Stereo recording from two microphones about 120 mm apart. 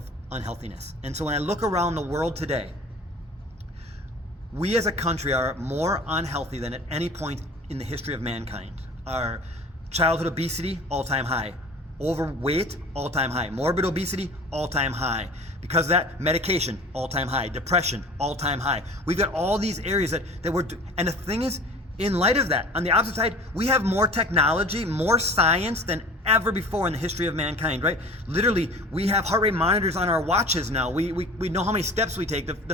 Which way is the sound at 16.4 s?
65° right (ahead or behind).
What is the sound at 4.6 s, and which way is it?
A man's voice, 65° right (ahead or behind).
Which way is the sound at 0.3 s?
70° right (ahead or behind).